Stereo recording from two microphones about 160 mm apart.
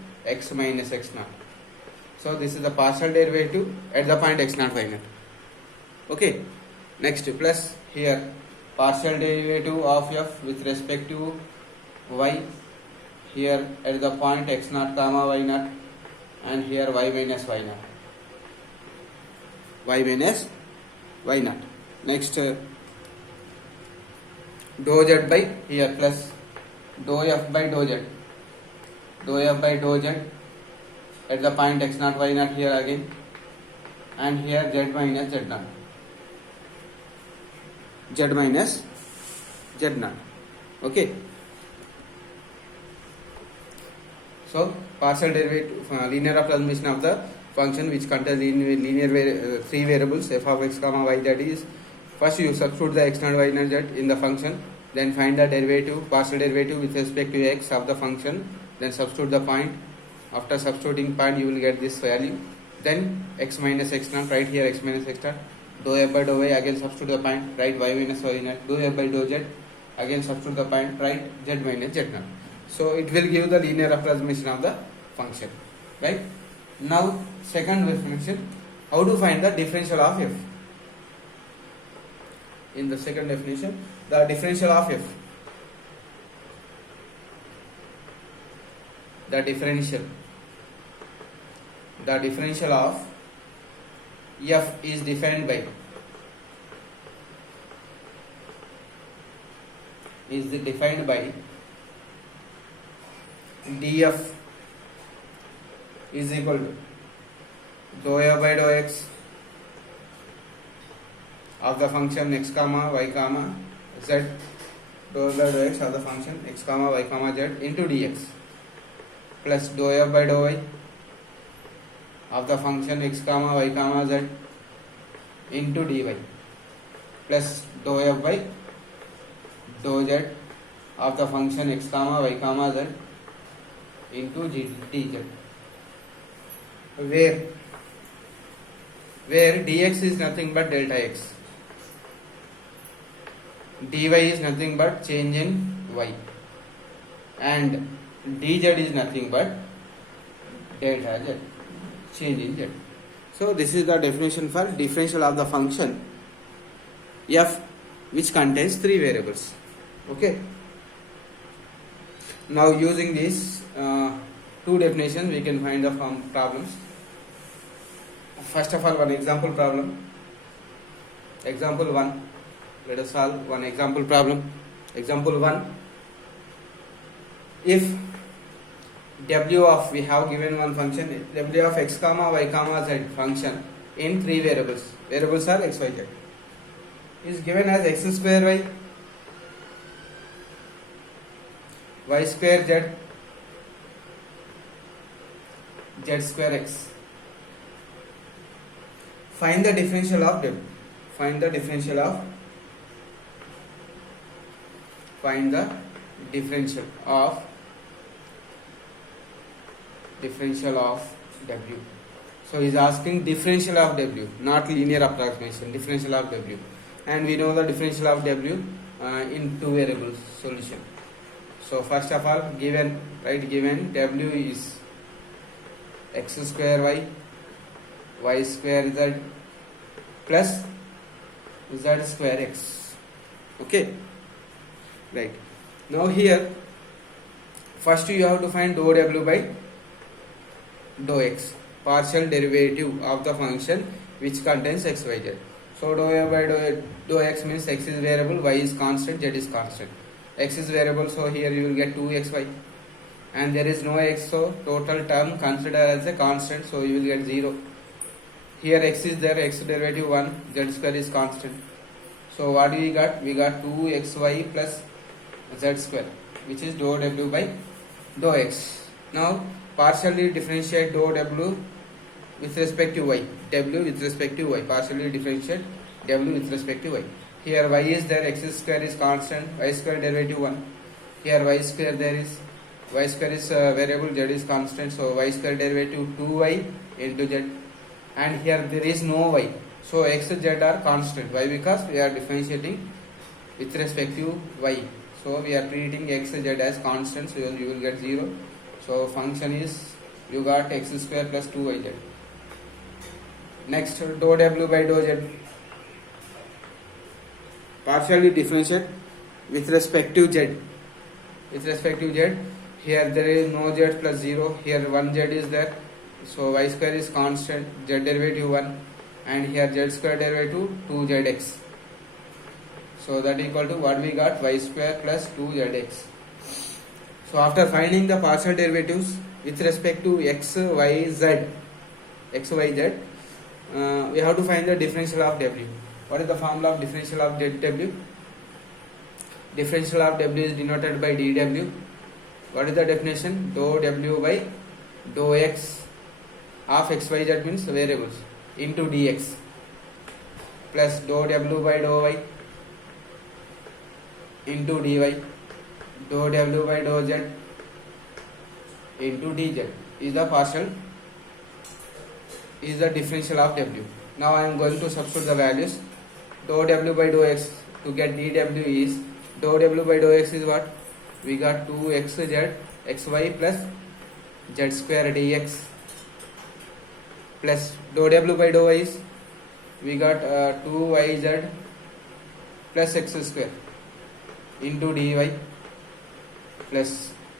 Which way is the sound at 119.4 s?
55° left (ahead or behind).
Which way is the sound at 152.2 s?
45° left (ahead or behind).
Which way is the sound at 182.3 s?
65° left (ahead or behind).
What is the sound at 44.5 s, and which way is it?
Speech, 55° left (ahead or behind).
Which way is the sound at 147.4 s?
55° left (ahead or behind).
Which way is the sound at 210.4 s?
55° left (ahead or behind).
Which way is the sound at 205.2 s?
65° left (ahead or behind).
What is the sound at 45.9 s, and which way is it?
A man's voice, 60° left (ahead or behind).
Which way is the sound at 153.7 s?
35° left (ahead or behind).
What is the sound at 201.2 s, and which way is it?
Speech, 70° left (ahead or behind).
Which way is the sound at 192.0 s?
60° left (ahead or behind).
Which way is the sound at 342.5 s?
60° left (ahead or behind).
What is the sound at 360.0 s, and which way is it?
A man's voice, 50° left (ahead or behind).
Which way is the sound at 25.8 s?
40° left (ahead or behind).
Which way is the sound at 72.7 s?
70° left (ahead or behind).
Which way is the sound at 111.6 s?
60° left (ahead or behind).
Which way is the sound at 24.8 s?
70° left (ahead or behind).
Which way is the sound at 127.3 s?
50° left (ahead or behind).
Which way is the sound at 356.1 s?
50° left (ahead or behind).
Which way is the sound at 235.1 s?
55° left (ahead or behind).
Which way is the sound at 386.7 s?
55° left (ahead or behind).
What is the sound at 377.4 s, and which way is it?
A man's voice, 65° left (ahead or behind).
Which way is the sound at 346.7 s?
60° left (ahead or behind).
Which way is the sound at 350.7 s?
55° left (ahead or behind).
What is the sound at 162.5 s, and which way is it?
A man's voice, 90° left.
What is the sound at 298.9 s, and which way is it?
A man's voice, 55° left (ahead or behind).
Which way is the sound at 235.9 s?
75° left (ahead or behind).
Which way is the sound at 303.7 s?
60° left (ahead or behind).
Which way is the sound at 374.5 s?
60° left (ahead or behind).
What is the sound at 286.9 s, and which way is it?
A man's voice, 60° left (ahead or behind).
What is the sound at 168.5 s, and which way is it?
Speech, 65° left (ahead or behind).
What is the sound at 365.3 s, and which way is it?
A man's voice, 65° left (ahead or behind).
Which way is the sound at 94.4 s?
55° left (ahead or behind).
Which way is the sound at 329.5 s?
75° left (ahead or behind).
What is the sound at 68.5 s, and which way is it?
A man's voice, 45° left (ahead or behind).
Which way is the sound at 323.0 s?
55° left (ahead or behind).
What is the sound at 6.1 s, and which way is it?
A man's voice, 55° left (ahead or behind).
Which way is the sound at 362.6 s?
65° left (ahead or behind).